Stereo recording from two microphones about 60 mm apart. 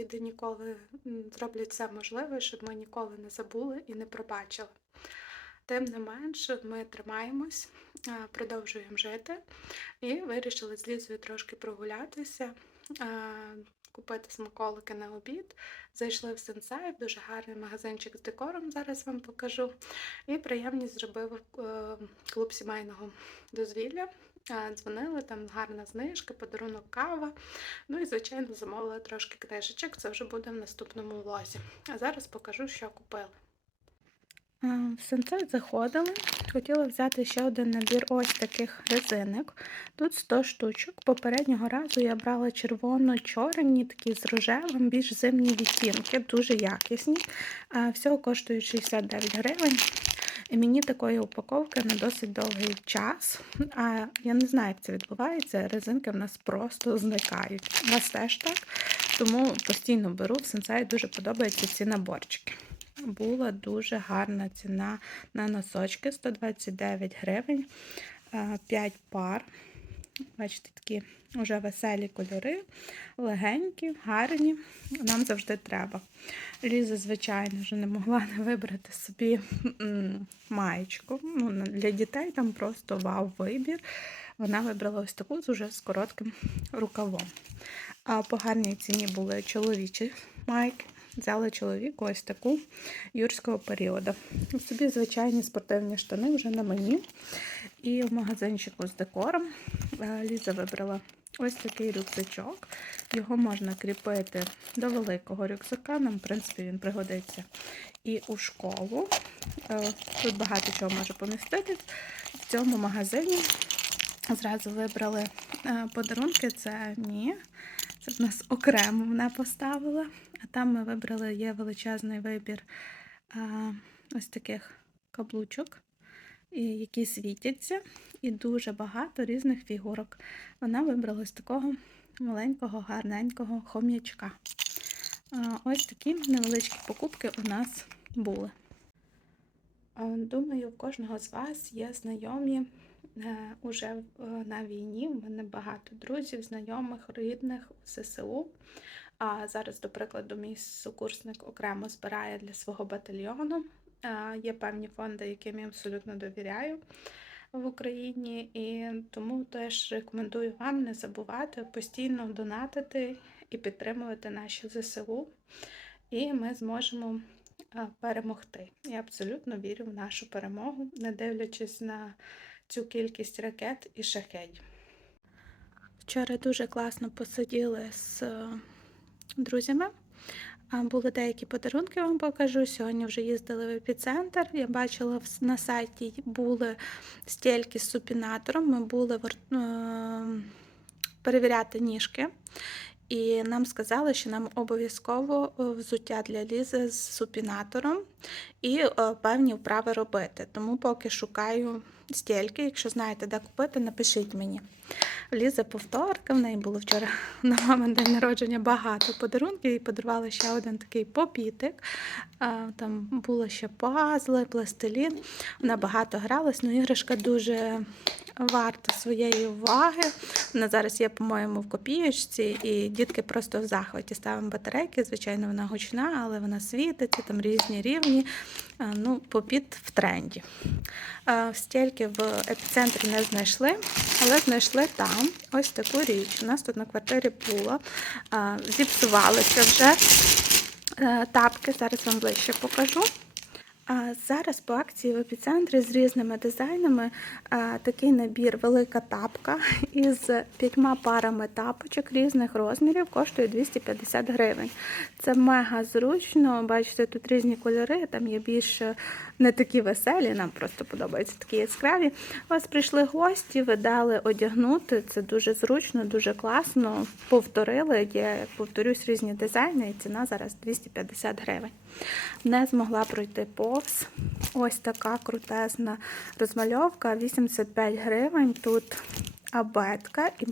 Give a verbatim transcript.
ніколи зроблять все можливе, щоб ми ніколи не забули і не пробачили. Тим не менш, ми тримаємось, продовжуємо жити і вирішили з Лізою трошки прогулятися, купити смаколики на обід. Зайшли в Сенсей, дуже гарний магазинчик з декором, зараз вам покажу. І приємність зробив клуб сімейного дозвілля. Дзвонили, там гарна знижка, подарунок кава. Ну і, звичайно, замовили трошки книжечок, це вже буде в наступному влозі. А зараз покажу, що купили. В Сенсей заходили, хотіла взяти ще один набір ось таких резинок. Тут сто штучок. Попереднього разу я брала червоно-чорні, такі з рожевим, більш зимні відтінки, дуже якісні. Всього коштують шістдесят дев'ять гривень. І мені такої упаковки на досить довгий час. А я не знаю, як це відбувається, резинки в нас просто зникають. У нас теж так, тому постійно беру, в Сенсей дуже подобаються ці наборчики. Була дуже гарна ціна на носочки, сто двадцять дев'ять гривень, п'ять пар. Бачите, такі вже веселі кольори, легенькі, гарні, нам завжди треба. Ліза, звичайно, вже не могла не вибрати собі маєчку. Ну, для дітей там просто вау-вибір. Вона вибрала ось таку вже з коротким рукавом. А по гарній ціні були чоловічі майки. Взяли чоловіку ось таку юрського періоду. Собі звичайні спортивні штани вже на мені. І в магазинчику з декором Ліза вибрала ось такий рюкзачок. Його можна кріпити до великого рюкзака. Нам, в принципі, він пригодиться і у школу. Тут багато чого може поміститись. В цьому магазині зразу вибрали подарунки. Це ні. Це в нас окремо вона поставила. А там ми вибрали, є величезний вибір а, ось таких каблучок, які світяться, і дуже багато різних фігурок. Вона вибрала ось такого маленького, гарненького хом'ячка. Ось такі невеличкі покупки у нас були. Думаю, у кожного з вас є знайомі уже на війні. У мене багато друзів, знайомих, рідних у ЗСУ. А зараз, до прикладу, мій сукурсник окремо збирає для свого батальйону. Є певні фонди, яким я абсолютно довіряю в Україні. І тому теж рекомендую вам не забувати постійно донатити і підтримувати наші ЗСУ. І ми зможемо перемогти. Я абсолютно вірю в нашу перемогу, не дивлячись на цю кількість ракет і шахедів. Вчора дуже класно посиділи з друзями. Були деякі подарунки, вам покажу. Сьогодні вже їздили в епіцентр. Я бачила на сайті були стільки з супінатором. Ми були перевіряти ніжки. І нам сказали, що нам обов'язково взуття для Лізи з супінатором і певні вправи робити. Тому поки шукаю стільки. Якщо знаєте, де купити, напишіть мені. Ліза повторка, в неї було вчора на мамин день народження багато подарунків. Їй подарували ще один такий попітик. Там було ще пазли, пластилін. Вона багато гралась, але іграшка дуже варта своєї уваги. Вона зараз є, по-моєму, в копієчці, і дітки просто в захваті. Ставимо батарейки, звичайно, вона гучна, але вона світиться, там різні рівні. Ну, попіт в тренді. Стільки в епіцентрі не знайшли, але знайшли там ось таку річ. У нас тут на квартирі було. Зіпсувалися вже тапки, зараз вам ближче покажу. А зараз по акції в епіцентрі з різними дизайнами а, такий набір велика тапка із п'ятьма парами тапочок різних розмірів коштує двісті п'ятдесят гривень. Це мега зручно, бачите, тут різні кольори, там є більш не такі веселі, нам просто подобаються такі яскраві. У вас прийшли гості, ви дали одягнути, це дуже зручно, дуже класно, повторили, є, повторюсь, різні дизайни, і ціна зараз двісті п'ятдесят гривень. Не змогла пройти повз. Ось така крутезна розмальовка, вісімдесят п'ять гривень. Тут абетка і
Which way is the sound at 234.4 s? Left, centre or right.
Left.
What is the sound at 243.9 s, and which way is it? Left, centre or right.
Speech, left.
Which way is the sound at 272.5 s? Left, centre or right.
Right.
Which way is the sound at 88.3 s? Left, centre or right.
Centre.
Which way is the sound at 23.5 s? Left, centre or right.
Centre.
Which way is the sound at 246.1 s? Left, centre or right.
Left.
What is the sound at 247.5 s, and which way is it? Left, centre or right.
A woman's voice, left.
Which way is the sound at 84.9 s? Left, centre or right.
Centre.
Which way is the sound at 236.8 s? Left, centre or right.
Left.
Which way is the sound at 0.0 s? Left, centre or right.
Right.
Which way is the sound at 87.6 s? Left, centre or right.
Centre.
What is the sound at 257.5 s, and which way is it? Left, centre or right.
Speech, left.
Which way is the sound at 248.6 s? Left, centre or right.
Left.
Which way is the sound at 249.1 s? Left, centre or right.
Left.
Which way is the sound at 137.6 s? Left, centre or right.
Centre.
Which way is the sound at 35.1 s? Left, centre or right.
Centre.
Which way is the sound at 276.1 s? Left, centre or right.
Left.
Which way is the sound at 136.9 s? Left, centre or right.
Left.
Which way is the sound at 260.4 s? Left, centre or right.
Left.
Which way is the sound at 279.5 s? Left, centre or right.
Left.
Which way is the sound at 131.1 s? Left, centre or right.
Centre.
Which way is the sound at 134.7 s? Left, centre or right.
Left.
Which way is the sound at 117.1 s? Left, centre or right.
Centre.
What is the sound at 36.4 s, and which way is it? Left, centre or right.
Speech, centre.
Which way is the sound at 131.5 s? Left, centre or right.
Centre.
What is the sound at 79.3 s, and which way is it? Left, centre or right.
Speech, centre.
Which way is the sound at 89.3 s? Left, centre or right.
Left.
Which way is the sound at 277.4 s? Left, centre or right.
Left.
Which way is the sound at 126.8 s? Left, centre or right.
Left.